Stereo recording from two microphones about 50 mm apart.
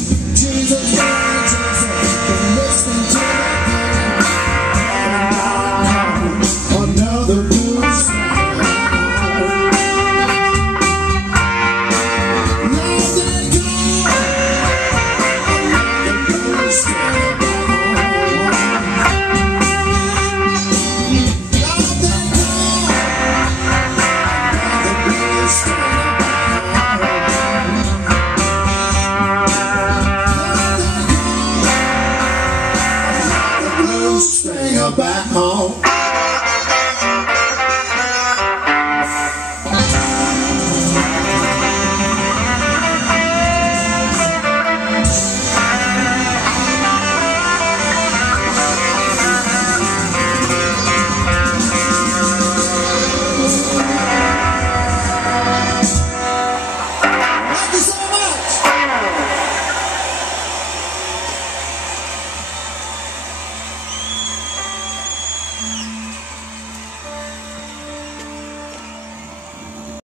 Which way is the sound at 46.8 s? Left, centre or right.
Centre.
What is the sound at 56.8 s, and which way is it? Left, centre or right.
Music, centre.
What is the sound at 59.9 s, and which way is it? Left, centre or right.
Hair dryer, right.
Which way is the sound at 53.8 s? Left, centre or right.
Centre.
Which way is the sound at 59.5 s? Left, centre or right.
Right.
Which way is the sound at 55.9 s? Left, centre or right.
Left.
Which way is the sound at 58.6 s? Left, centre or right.
Centre.